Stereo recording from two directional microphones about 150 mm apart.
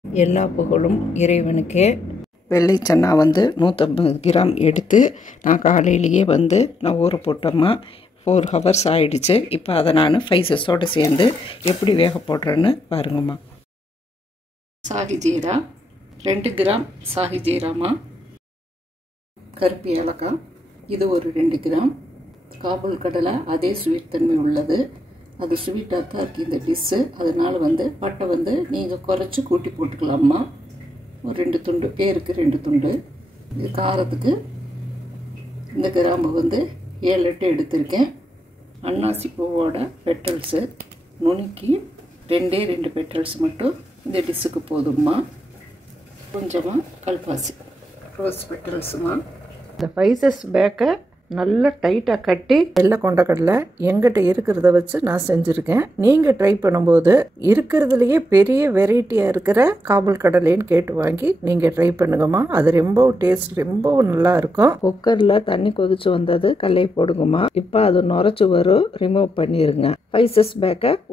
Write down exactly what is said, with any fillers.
எல்லா புகழும் இறைவனுக்கே. வெள்ளை சன்னா வந்து நூற்றம்பது கிராம் எடுத்து நான் காலையிலேயே வந்து நான் ஊற போட்டோமா ஃபோர் ஹவர்ஸ் ஆகிடுச்சு. இப்போ அதை நான் ஃபைசஸோடு சேர்ந்து எப்படி வேக போடுறேன்னு பாருங்கம்மா. சாகி ஜீரா ரெண்டு கிராம் சாகி ஜீராமா, கருப்பு ஏலக்காய் இது ஒரு ரெண்டு கிராம், காபூல் கடலை அதே ஸ்வீட் தன்மை உள்ளது, அது ஸ்வீட்டாக தான் இருக்குது இந்த டிஷ்ஷு. அதனால் வந்து பட்டை வந்து நீங்கள் குறைச்சி கூட்டி போட்டுக்கலாம்மா. ஒரு ரெண்டு துண்டு பேருக்கு ரெண்டு துண்டு. இது காரத்துக்கு இந்த கிராம்பு வந்து ஏழு எட்டு எடுத்திருக்கேன். அன்னாசி பூவோட பெட்டல்ஸு நுணுக்கி ரெண்டே ரெண்டு பெட்டல்ஸ் மட்டும் இந்த டிஷ்ஷுக்கு போதும்மா. கொஞ்சமாக கல்பாசி ரோஸ் பெட்டல்ஸுமா. இந்த ஃபைசஸ் பேக்கை நல்லா டைட்டாக கட்டி வெள்ளை கொண்டக்கடலை எங்கிட்ட இருக்கிறத வச்சு நான் செஞ்சுருக்கேன். நீங்கள் ட்ரை பண்ணும்போது இருக்கிறதுலையே பெரிய வெரைட்டியாக இருக்கிற காபூல் கடலைன்னு கேட்டு வாங்கி நீங்கள் ட்ரை பண்ணுங்கம்மா. அது ரொம்ப டேஸ்ட் ரொம்பவும் நல்லா இருக்கும். குக்கரில் தண்ணி கொதிச்சு வந்தது கடலை போடுங்கம்மா. இப்போ அது நுரைச்சி வரும், ரிமூவ் பண்ணிடுங்க. ஃபைசஸ் பேக்கை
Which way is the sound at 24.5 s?
35° right (ahead or behind).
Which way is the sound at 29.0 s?
35° right (ahead or behind).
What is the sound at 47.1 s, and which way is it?
Speech, 50° right (ahead or behind).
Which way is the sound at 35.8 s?
30° right (ahead or behind).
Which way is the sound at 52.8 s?
20° right (ahead or behind).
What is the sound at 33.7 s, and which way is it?
A woman's voice, 35° right (ahead or behind).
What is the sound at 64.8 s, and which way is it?
Speech, 30° left (ahead or behind).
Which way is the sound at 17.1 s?
45° right (ahead or behind).